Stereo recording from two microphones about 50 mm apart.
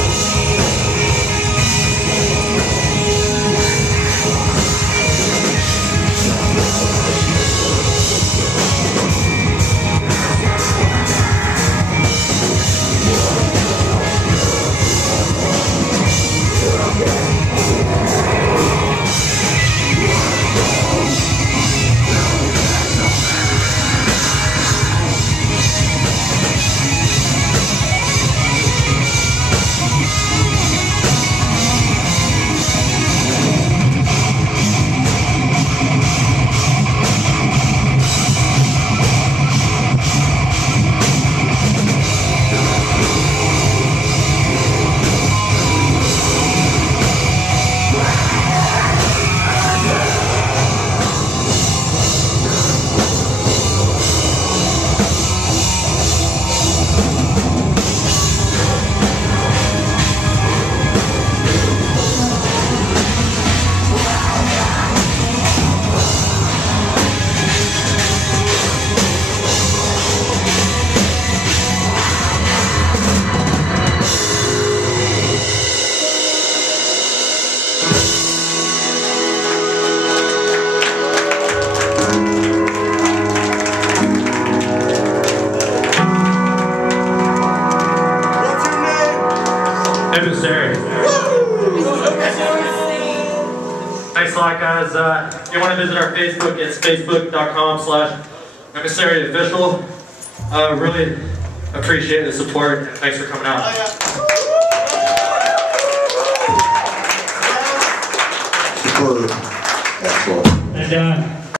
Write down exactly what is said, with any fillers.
Emissary. Thanks a lot, guys. Uh, if you want to visit our Facebook, it's facebook dot com slash emissary official. Uh, really appreciate the support. Thanks for coming out. Superb. Excellent. And uh,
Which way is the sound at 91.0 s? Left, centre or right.
Centre.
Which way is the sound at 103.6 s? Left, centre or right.
Left.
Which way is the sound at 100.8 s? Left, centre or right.
Centre.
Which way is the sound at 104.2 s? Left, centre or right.
Left.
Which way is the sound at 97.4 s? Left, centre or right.
Centre.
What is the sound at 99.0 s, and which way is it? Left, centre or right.
A man's voice, centre.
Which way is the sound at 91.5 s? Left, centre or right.
Centre.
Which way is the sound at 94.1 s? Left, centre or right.
Centre.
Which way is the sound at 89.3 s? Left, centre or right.
Centre.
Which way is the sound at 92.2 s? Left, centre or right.
Centre.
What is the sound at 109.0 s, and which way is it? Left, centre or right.
Speech, centre.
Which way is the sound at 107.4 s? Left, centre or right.
Left.